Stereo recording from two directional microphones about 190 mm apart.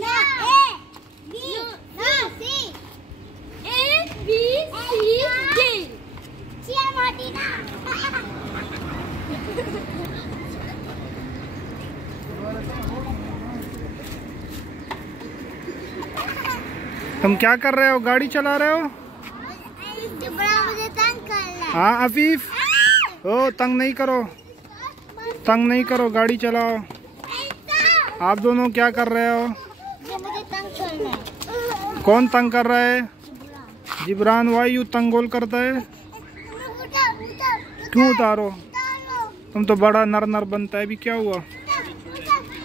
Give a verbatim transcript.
तुम क्या कर रहे हो? गाड़ी चला रहे हो? मुझे तंग कर रहा है। हाँ अफीफ, ओ तंग नहीं करो, तंग नहीं करो, गाड़ी चलाओ। आप दोनों क्या कर रहे हो? मुझे तंग कर रहा है। कौन तंग कर रहा है? जिब्रान। वाई यू तंगोल करता है? क्यों उतारो? तुम तो बड़ा नर नर बनता है, अभी क्या हुआ?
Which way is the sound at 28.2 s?
5° left (ahead or behind).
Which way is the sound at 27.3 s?
35° right (ahead or behind).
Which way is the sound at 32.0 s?
Centre (ahead or behind).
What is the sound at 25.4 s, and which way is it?
Speech, 10° left (ahead or behind).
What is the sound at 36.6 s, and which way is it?
Children playing, 25° left (ahead or behind).